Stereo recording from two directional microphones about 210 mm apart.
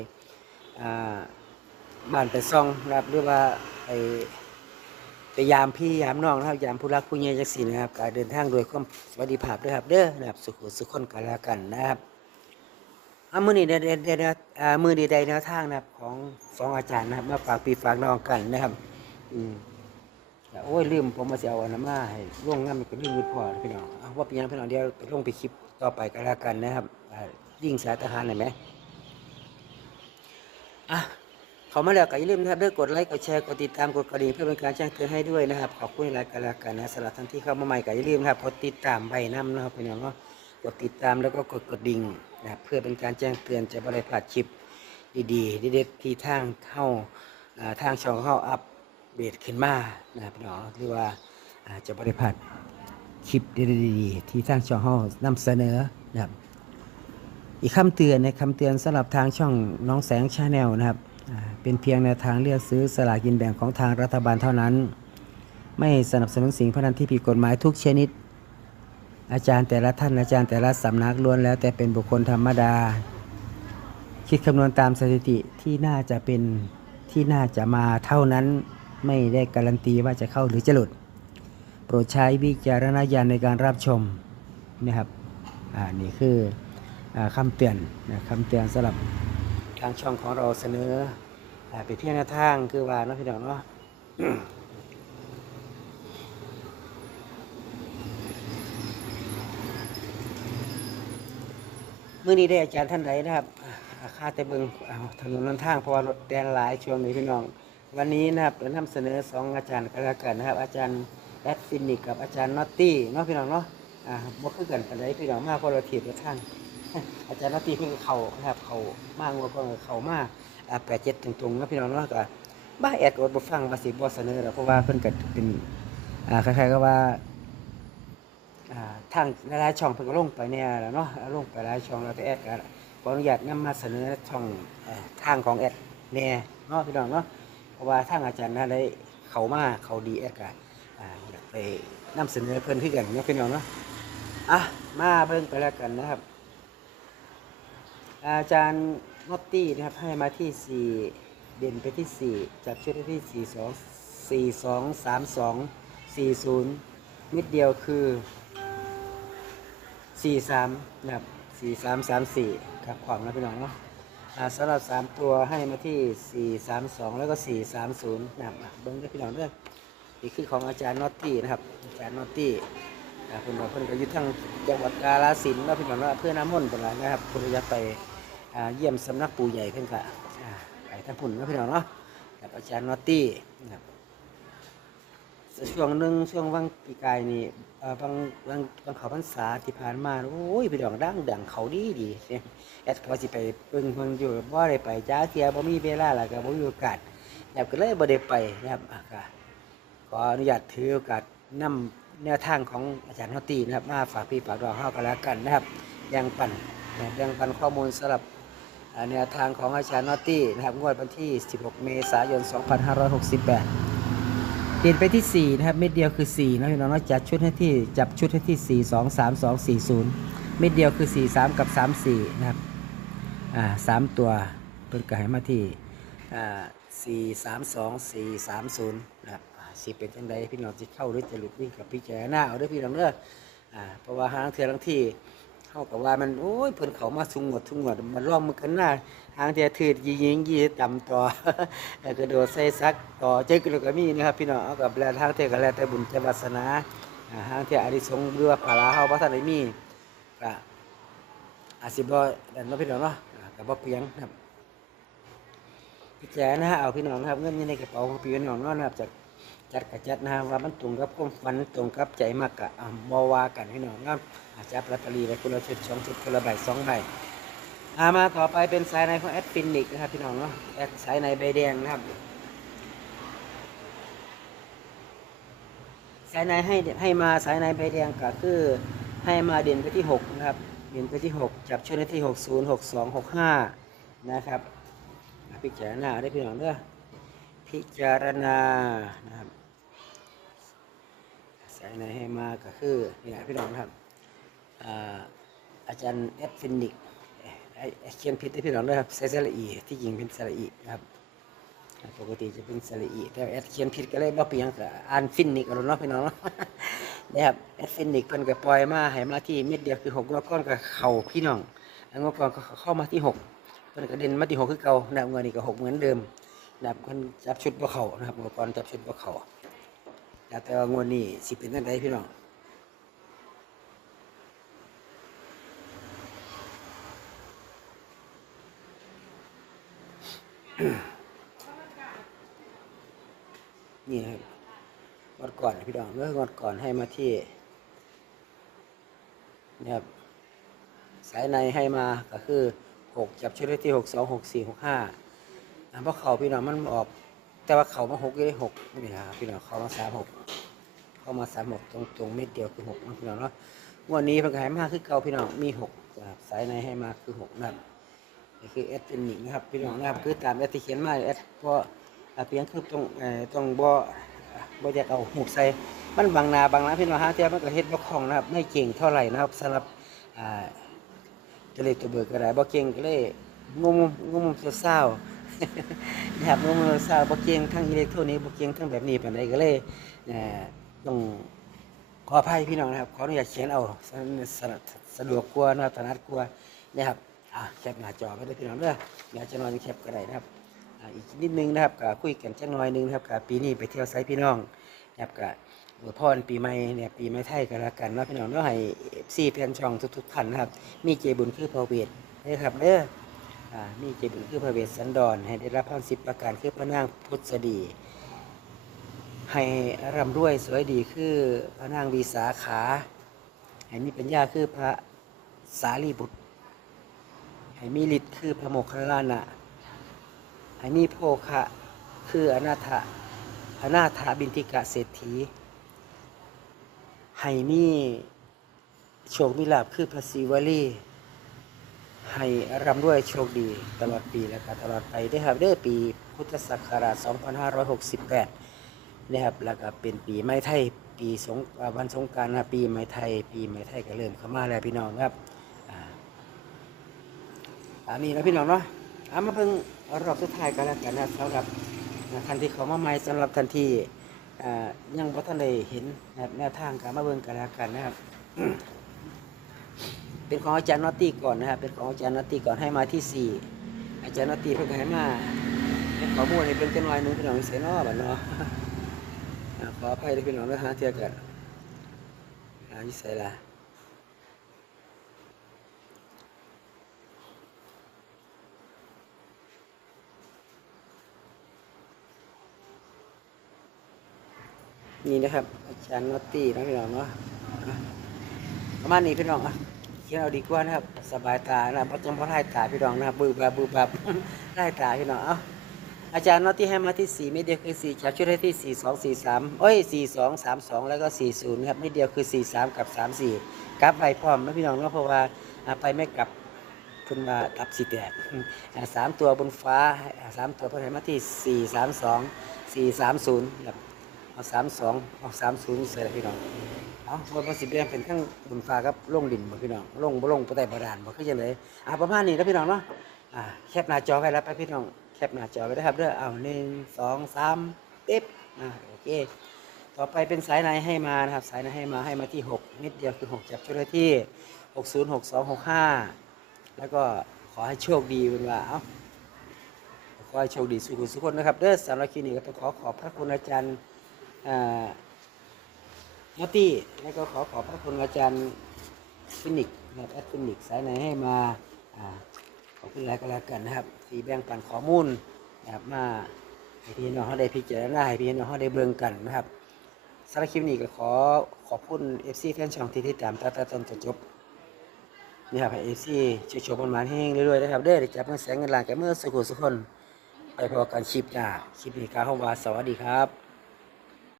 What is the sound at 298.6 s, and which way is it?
Speech, centre (ahead or behind).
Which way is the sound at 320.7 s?
5° right (ahead or behind).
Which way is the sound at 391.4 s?
10° left (ahead or behind).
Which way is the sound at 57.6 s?
15° right (ahead or behind).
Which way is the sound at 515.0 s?
5° right (ahead or behind).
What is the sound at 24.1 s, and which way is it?
Speech, 5° right (ahead or behind).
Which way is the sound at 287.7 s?
10° right (ahead or behind).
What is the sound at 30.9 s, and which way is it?
A man's voice, centre (ahead or behind).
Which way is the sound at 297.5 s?
Centre (ahead or behind).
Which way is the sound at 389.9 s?
5° left (ahead or behind).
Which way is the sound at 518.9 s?
Centre (ahead or behind).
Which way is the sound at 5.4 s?
10° right (ahead or behind).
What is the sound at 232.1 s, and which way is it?
Speech, 10° left (ahead or behind).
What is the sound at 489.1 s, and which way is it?
Speech, 5° right (ahead or behind).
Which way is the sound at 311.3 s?
5° left (ahead or behind).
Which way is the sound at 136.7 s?
10° left (ahead or behind).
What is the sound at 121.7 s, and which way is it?
Speech, 5° left (ahead or behind).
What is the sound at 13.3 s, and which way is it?
A man's voice, 5° right (ahead or behind).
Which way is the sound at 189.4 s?
5° left (ahead or behind).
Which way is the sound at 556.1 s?
10° left (ahead or behind).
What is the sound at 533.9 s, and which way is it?
Speech, 5° left (ahead or behind).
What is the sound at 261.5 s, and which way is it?
Speech, centre (ahead or behind).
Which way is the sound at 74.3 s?
Centre (ahead or behind).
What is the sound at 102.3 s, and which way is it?
Speech, centre (ahead or behind).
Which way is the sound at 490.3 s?
10° left (ahead or behind).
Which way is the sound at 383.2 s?
10° left (ahead or behind).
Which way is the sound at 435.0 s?
5° right (ahead or behind).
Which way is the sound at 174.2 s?
5° left (ahead or behind).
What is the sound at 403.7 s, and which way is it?
Speech, 5° left (ahead or behind).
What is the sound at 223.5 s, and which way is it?
Speech, centre (ahead or behind).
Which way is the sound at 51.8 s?
5° right (ahead or behind).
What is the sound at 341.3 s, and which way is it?
A man's voice, centre (ahead or behind).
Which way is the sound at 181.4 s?
Centre (ahead or behind).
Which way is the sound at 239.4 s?
Centre (ahead or behind).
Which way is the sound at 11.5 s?
15° right (ahead or behind).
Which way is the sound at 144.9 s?
10° left (ahead or behind).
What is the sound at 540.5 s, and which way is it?
Speech, 5° left (ahead or behind).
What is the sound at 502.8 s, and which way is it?
Speech, centre (ahead or behind).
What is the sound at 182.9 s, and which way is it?
Speech, centre (ahead or behind).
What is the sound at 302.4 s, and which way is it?
Speech, 15° left (ahead or behind).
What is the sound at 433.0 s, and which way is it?
Speech, 5° right (ahead or behind).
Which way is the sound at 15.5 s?
5° left (ahead or behind).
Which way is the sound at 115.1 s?
10° left (ahead or behind).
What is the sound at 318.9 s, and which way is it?
Speech, 10° right (ahead or behind).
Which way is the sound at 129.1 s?
5° left (ahead or behind).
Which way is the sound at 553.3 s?
25° left (ahead or behind).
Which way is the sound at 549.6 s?
25° left (ahead or behind).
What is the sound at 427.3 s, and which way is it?
Speech, 5° right (ahead or behind).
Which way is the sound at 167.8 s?
5° left (ahead or behind).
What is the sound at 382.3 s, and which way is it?
Speech, 10° left (ahead or behind).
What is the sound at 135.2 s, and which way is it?
Speech, 10° right (ahead or behind).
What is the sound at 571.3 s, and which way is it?
Speech, 5° right (ahead or behind).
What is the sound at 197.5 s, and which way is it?
A man's voice, centre (ahead or behind).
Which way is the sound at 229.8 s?
5° left (ahead or behind).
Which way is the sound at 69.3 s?
5° right (ahead or behind).